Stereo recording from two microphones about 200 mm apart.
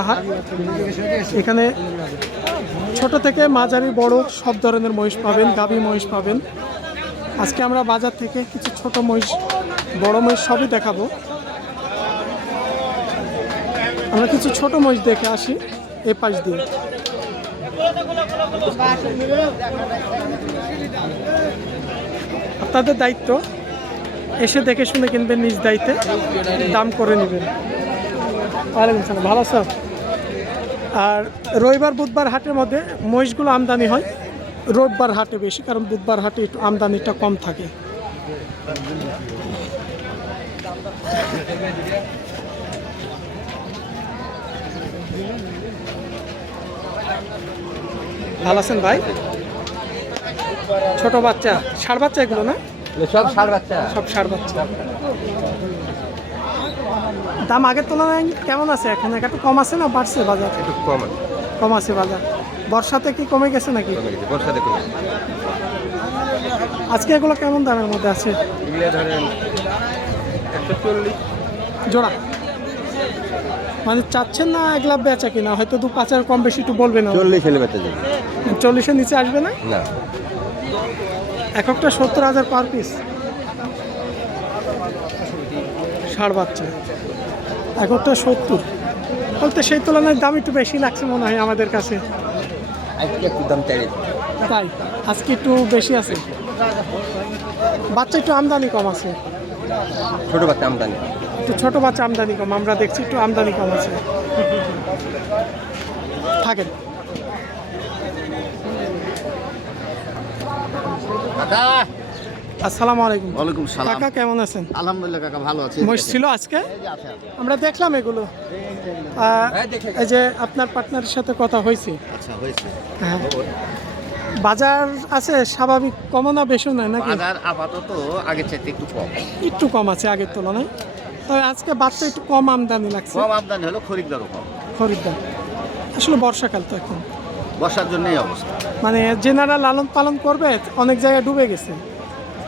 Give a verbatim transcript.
হাট। এখানে ছোট থেকে মাঝারি বড় সব ধরনের মহিষ পাবেন, গাভী মহিষ পাবেন। আজকে আমরা বাজার থেকে কিছু ছোট মহিষ, বড় মহিষ সবই দেখাবো। আমরা কিছু ছোট মহিষ দেখে আসি এ পাশ দিয়ে। আপনাদের দায়িত্ব এসে দেখে শুনে কিনবেন, নিজ দায়িত্বে দাম করে নেবেন। ওয়ালাইকুম সালাম, ভালো স্যার। আর রবিবার বুধবার হাটের মধ্যে মহিষগুলো আমদানি হয়, রোববার হাটে বেশি, কারণ বুধবার হাটে একটু আমদানিটা কম থাকে। ভালো আছেন ভাই? ছোট বাচ্চা, ষাঁড় বাচ্চা এগুলো না? সব ষাঁড় বাচ্চা, সব ষাঁড় বাচ্চা। দাম আগের তুলনায় কেমন আছে এখন? একটু কম আছে না বাড়ছে বাজার? একটু কম আছে, কম আছে বাজার। বর্ষাতে কি কমে গেছে নাকি? বর্ষাতে কমে। আজকে এগুলো কেমন দামের মধ্যে আছে? এগুলো ধরেন একশো চল্লিশ জোড়া। মানে চাচ্ছেন না এগুলা বেচা কিনা? হয়তো দু পাঁচ হাজার কম বেশি একটু বলবেন। চল্লিশ হলে বেচা যাবে। চল্লিশের নিচে আসবে না? না। এক একটা সত্তর হাজার পার পিস ষাঁড় বাচ্চা, এক একটা সত্তর বলতে সেই তুলনায় দাম একটু বেশি লাগছে মনে হয় আমাদের কাছে। একটু দাম চাই তাই আজকে একটু বেশি আছে। বাচ্চা একটু আমদানি কম আছে, ছোট বাচ্চা আমদানি একটু, ছোট বাচ্চা আমদানি কম আমরা দেখছি, একটু আমদানি কম আছে। থাকেন আসসালামু আলাইকুম। ওয়ালাইকুম সালাম। কাকা কেমন আছেন? আলহামদুলিল্লাহ কাকা ভালো আছি। মহিষ ছিল আজকে? আমরা দেখলাম এগুলো, এই যে আপনার পার্টনারের সাথে কথা হয়েছে। আচ্ছা হয়েছে। হ্যাঁ, বাজার আছে স্বাভাবিক, কম না বেশি নয় নাকি? বাজার আপাতত আগের চাইতে একটু কম, একটু কম আছে আগের তুলনায়। তবে আজকে বাচ্চা একটু কম আমদানি লাগছে। কম আমদানি হলো, খরিদ্দারও কম। খরিদ্দার আসলে বর্ষাকাল তো এখন, বর্ষার জন্যই অবস্থা। মানে জেনারা লালন পালন করবে, অনেক জায়গায় ডুবে গেছে।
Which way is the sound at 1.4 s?
15° left (ahead or behind).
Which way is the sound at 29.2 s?
10° left (ahead or behind).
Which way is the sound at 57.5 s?
15° left (ahead or behind).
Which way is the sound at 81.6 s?
5° right (ahead or behind).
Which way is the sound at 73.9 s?
25° left (ahead or behind).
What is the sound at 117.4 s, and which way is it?
A woman's voice, 20° right (ahead or behind).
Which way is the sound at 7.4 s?
25° left (ahead or behind).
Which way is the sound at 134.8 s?
30° right (ahead or behind).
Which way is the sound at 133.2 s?
5° left (ahead or behind).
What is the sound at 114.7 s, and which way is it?
A man's voice, 15° left (ahead or behind).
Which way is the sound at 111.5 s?
25° right (ahead or behind).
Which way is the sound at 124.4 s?
15° right (ahead or behind).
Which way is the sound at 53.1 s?
20° left (ahead or behind).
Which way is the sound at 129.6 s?
30° right (ahead or behind).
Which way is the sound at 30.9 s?
10° right (ahead or behind).